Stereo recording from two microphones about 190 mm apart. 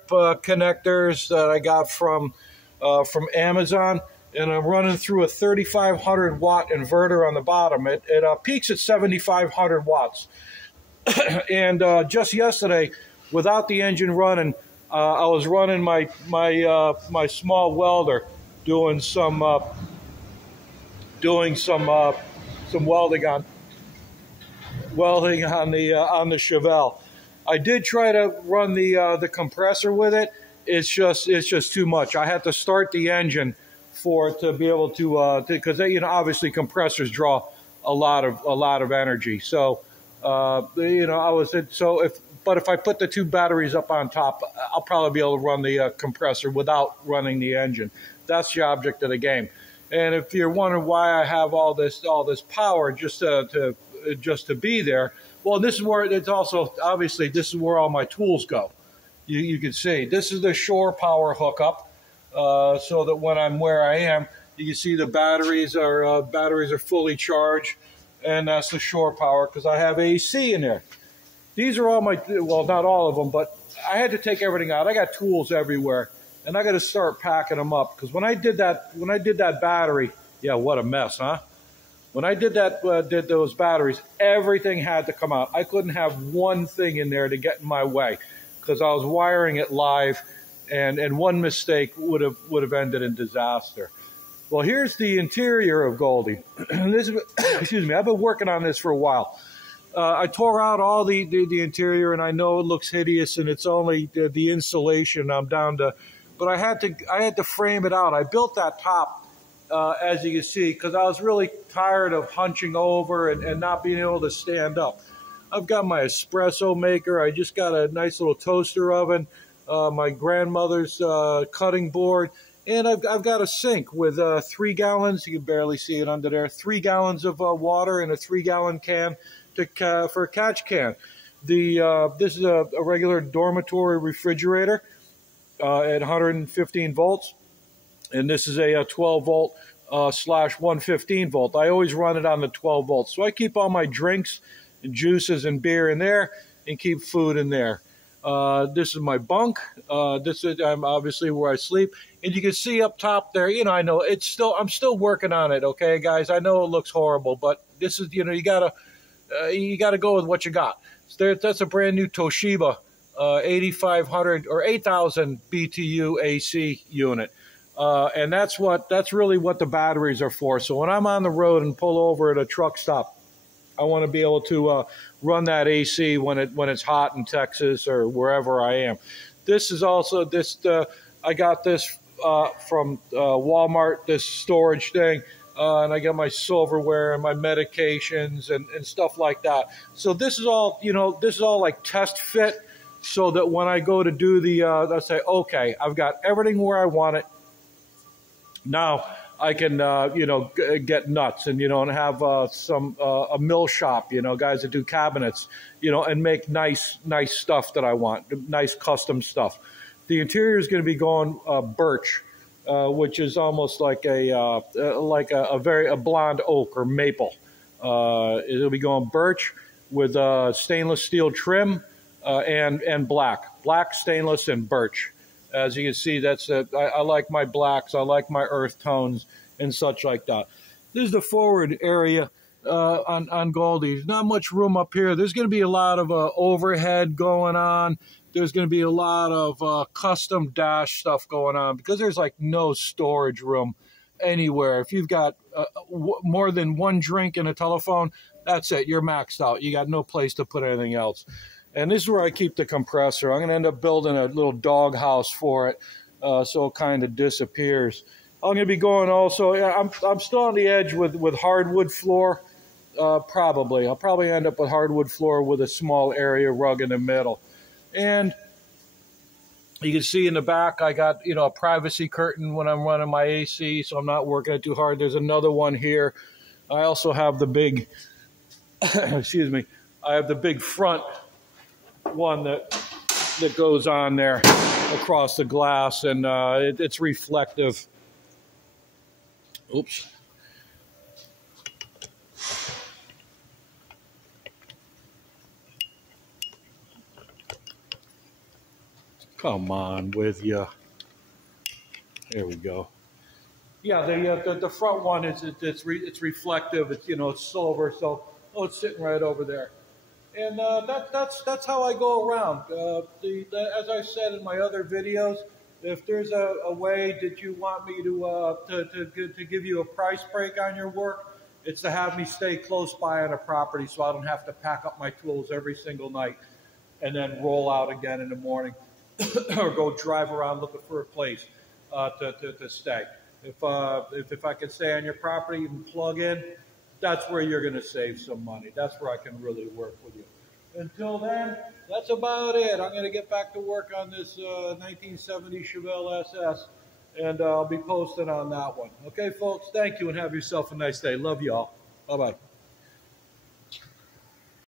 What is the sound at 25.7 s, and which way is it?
A man's voice, 30° left (ahead or behind).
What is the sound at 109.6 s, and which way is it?
Speech, 5° left (ahead or behind).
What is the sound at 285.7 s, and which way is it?
A man's voice, 5° left (ahead or behind).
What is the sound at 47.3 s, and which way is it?
Speech, 10° left (ahead or behind).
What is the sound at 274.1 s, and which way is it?
Speech, 20° left (ahead or behind).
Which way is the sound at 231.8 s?
30° left (ahead or behind).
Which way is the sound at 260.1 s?
15° left (ahead or behind).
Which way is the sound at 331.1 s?
10° right (ahead or behind).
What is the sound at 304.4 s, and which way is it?
A man's voice, 25° left (ahead or behind).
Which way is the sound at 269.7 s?
5° left (ahead or behind).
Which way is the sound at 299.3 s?
5° left (ahead or behind).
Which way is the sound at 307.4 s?
15° right (ahead or behind).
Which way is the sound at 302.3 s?
35° left (ahead or behind).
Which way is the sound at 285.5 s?
15° left (ahead or behind).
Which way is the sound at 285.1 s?
35° left (ahead or behind).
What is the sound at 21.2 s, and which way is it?
Speech, 5° left (ahead or behind).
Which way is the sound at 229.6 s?
25° left (ahead or behind).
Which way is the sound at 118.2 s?
10° left (ahead or behind).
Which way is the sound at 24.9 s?
10° left (ahead or behind).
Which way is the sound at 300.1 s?
10° right (ahead or behind).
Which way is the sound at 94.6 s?
10° left (ahead or behind).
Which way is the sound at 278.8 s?
20° right (ahead or behind).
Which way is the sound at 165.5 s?
5° right (ahead or behind).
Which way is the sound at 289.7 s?
65° right (ahead or behind).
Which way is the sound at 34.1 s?
30° left (ahead or behind).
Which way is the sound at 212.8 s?
30° left (ahead or behind).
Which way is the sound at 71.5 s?
10° left (ahead or behind).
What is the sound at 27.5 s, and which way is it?
A man's voice, 5° left (ahead or behind).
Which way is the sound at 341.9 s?
5° right (ahead or behind).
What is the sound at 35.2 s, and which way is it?
A man's voice, 15° left (ahead or behind).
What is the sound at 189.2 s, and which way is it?
Speech, centre (ahead or behind).